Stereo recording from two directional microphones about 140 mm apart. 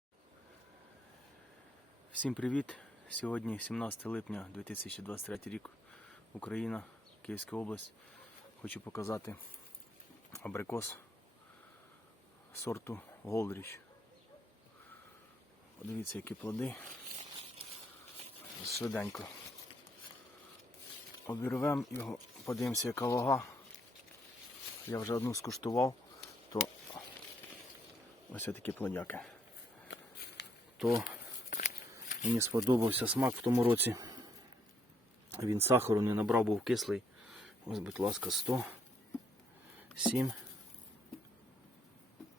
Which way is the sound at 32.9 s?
10° right (ahead or behind).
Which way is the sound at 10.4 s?
20° left (ahead or behind).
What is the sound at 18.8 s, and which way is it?
Speech, 10° left (ahead or behind).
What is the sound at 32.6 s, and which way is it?
Speech, 30° right (ahead or behind).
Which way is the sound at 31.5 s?
70° left (ahead or behind).